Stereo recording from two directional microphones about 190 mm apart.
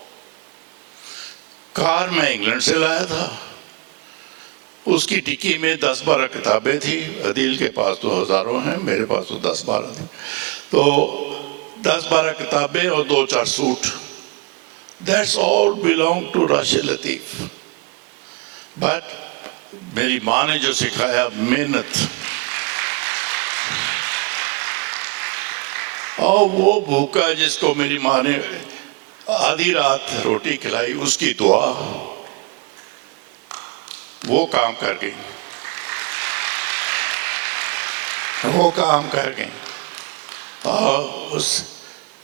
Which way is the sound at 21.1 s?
10° right (ahead or behind).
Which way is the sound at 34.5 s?
10° right (ahead or behind).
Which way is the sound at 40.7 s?
10° right (ahead or behind).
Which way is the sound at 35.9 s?
10° right (ahead or behind).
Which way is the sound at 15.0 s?
10° right (ahead or behind).